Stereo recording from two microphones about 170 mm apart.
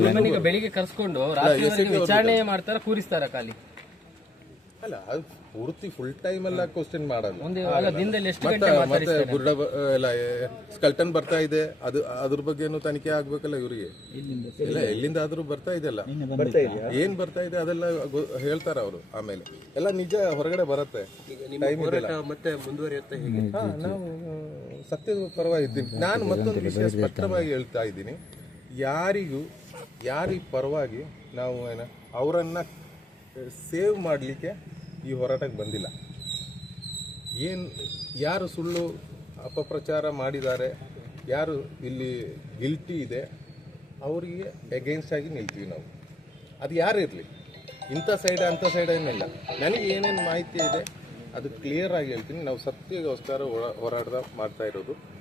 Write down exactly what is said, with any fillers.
ನಿಮ್ಮನ್ನೀಗ ಬೆಳಿಗ್ಗೆ ಕರ್ಸ್ಕೊಂಡು ರಾತ್ರಿ ವಿಚಾರಣೆ ಮಾಡ್ತಾರ ಕೂರಿಸ್ತಾರ ಖಾಲಿ ಅಲ್ಲ ಅದು ಪೂರ್ತಿ ಫುಲ್ ಟೈಮ್ ಎಲ್ಲ ಕ್ವಶನ್ ಮಾಡಲ್ಲ ದಿನದಲ್ಲಿ ಎಷ್ಟು ಗಂಟೆ ಮತ್ತೆ ಗುರುಡ ಎಲ್ಲ ಸ್ಕಲ್ಟನ್ ಬರ್ತಾ ಇದೆ ಅದು ಅದ್ರ ಬಗ್ಗೆನು ತನಿಖೆ ಆಗ್ಬೇಕಲ್ಲ ಇವರಿಗೆ ಇಲ್ಲ ಎಲ್ಲಿಂದ ಆದ್ರೂ ಬರ್ತಾ ಇದೆಲ್ಲ ಏನ್ ಬರ್ತಾ ಇದೆ ಅದೆಲ್ಲ ಹೇಳ್ತಾರ ಅವರು ಆಮೇಲೆ ಎಲ್ಲ ನಿಜ ಹೊರಗಡೆ ಬರುತ್ತೆ ಮತ್ತೆ ಮುಂದುವರಿಯುತ್ತೆ ಹೀಗೆ ನಾವು ಸತ್ಯದ ಪರವಾಗಿದ್ದೀನಿ ನಾನು ಮತ್ತೊಂದು ವಿಷಯ ಸ್ಪಷ್ಟವಾಗಿ ಹೇಳ್ತಾ ಇದ್ದೀನಿ ಯಾರಿಗೂ ಯಾರಿ ಪರವಾಗಿ ನಾವು ಏನ ಅವರನ್ನ ಸೇವ್ ಮಾಡಲಿಕ್ಕೆ ಈ ಹೋರಾಟಕ್ಕೆ ಬಂದಿಲ್ಲ ಏನು ಯಾರು ಸುಳ್ಳು ಅಪಪ್ರಚಾರ ಮಾಡಿದ್ದಾರೆ ಯಾರು ಇಲ್ಲಿ ಗಿಲ್ಟಿ ಇದೆ ಅವರಿಗೆ ಎಗೇನ್ಸ್ಟ್ ಆಗಿ ನಿಲ್ತೀವಿ ನಾವು ಅದು ಯಾರು ಇರಲಿ ಇಂಥ ಸೈಡ್ ಅಂಥ ಸೈಡ್ ಏನಿಲ್ಲ ನನಗೆ ಏನೇನು ಮಾಹಿತಿ ಇದೆ ಅದು ಕ್ಲಿಯರ್ ಆಗಿ ಹೇಳ್ತೀನಿ ನಾವು ಸತ್ಯಗೋಸ್ಕರ ಹೋರಾಟ ಮಾಡ್ತಾ ಇರೋದು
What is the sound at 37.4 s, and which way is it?
Speech, 20° left (ahead or behind).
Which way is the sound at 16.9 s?
25° left (ahead or behind).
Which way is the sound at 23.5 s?
25° left (ahead or behind).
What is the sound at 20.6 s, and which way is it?
A man's voice, 10° left (ahead or behind).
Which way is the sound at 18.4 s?
30° left (ahead or behind).